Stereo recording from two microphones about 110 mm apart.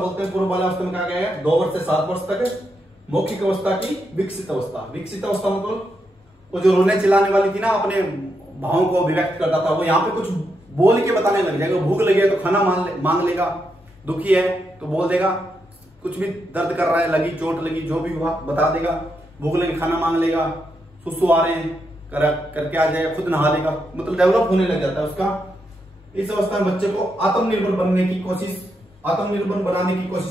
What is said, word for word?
बोलते हैं पूर्व वाले अवस्था में कहा गया है दो वर्ष से सात वर्ष तक मौखिक अवस्था की विकसित अवस्था। विकसित अवस्था मतलब वो जो रोने चिल्लाने वाली थी ना, अपने भावों को अभिव्यक्त करता था, वो यहाँ पे कुछ बोल के बताने लग जाएगा। भूख लगी है तो खाना मांग ले, मांग लेगा, दुखी है तो बोल देगा, कुछ भी दर्द कर रहा है, लगी चोट लगी, जो भी हुआ बता देगा, भूख लगी खाना मांग लेगा, सुसु आ रहे हैं कर, करके आ जाएगा, खुद नहा लेगा, मतलब डेवलप होने लग जाता है उसका। इस अवस्था में बच्चे को आत्मनिर्भर बनने की कोशिश आत्मनिर्भर बनाने की कोशिश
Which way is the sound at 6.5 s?
Centre (ahead or behind).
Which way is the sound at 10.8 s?
25° right (ahead or behind).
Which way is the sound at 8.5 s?
20° right (ahead or behind).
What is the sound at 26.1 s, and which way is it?
A man's voice, 5° right (ahead or behind).